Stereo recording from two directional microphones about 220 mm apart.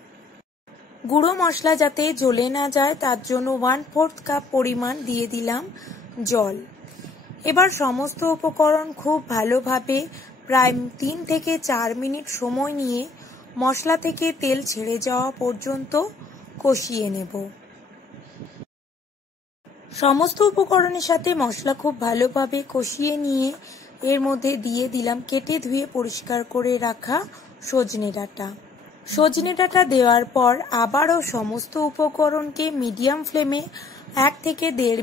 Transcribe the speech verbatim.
গুঁড়ো মশলা যাতে জ্বলে না যায় তার জন্য ওয়ান ফোর্থ কাপ পরিমাণ দিয়ে দিলাম জল। এবার সমস্ত উপকরণ খুব ভালোভাবে প্রায় তিন থেকে চার মিনিট সময় নিয়ে মশলা থেকে তেল ছেড়ে যাওয়া পর্যন্ত কষিয়ে নেব। সমস্ত উপকরণের সাথে মশলা খুব ভালোভাবে কষিয়ে নিয়ে এর মধ্যে দিয়ে দিলাম কেটে ধুয়ে পরিষ্কার করে রাখা সজনে ডাঁটা। সজনে ডাঁটা দেওয়ার পর আবারও সমস্ত উপকরণকে মিডিয়াম ফ্লেমে এক থেকে দেড়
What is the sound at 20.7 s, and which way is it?
Speech, 15° left (ahead or behind).